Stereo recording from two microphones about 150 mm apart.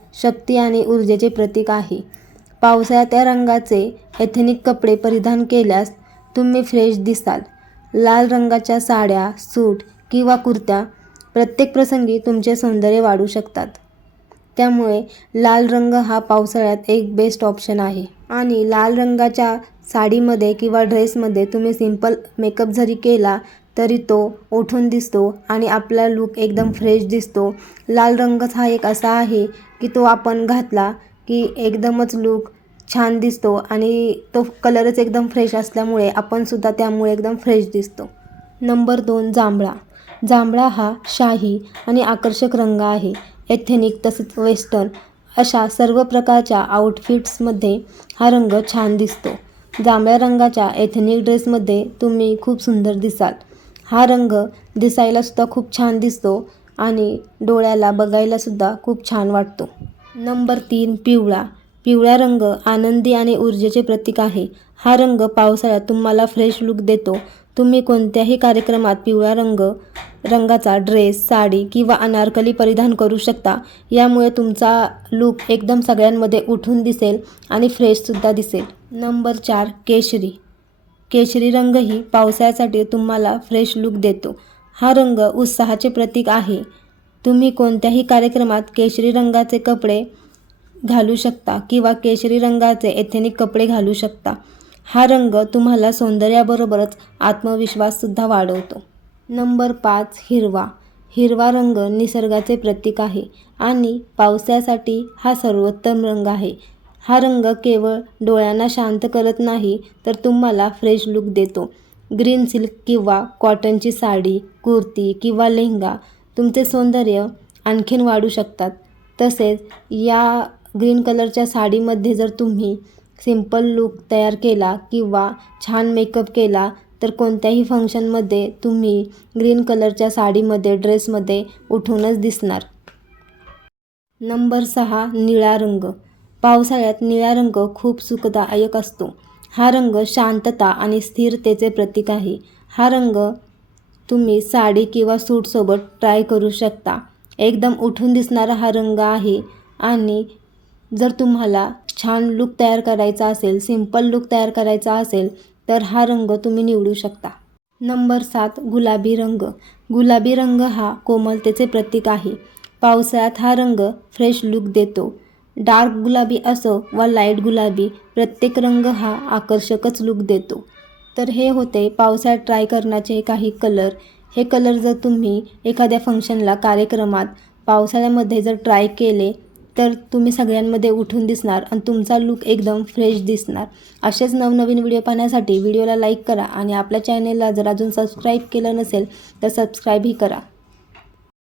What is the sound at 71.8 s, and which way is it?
Speech, 40° right (ahead or behind).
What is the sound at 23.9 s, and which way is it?
A woman's voice, 20° right (ahead or behind).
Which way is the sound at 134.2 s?
30° right (ahead or behind).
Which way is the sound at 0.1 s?
25° right (ahead or behind).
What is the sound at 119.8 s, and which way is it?
A woman's voice, 30° right (ahead or behind).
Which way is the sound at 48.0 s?
30° right (ahead or behind).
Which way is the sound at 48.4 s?
25° right (ahead or behind).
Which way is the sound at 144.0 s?
35° right (ahead or behind).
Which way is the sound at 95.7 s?
40° right (ahead or behind).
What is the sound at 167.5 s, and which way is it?
A woman's voice, 40° right (ahead or behind).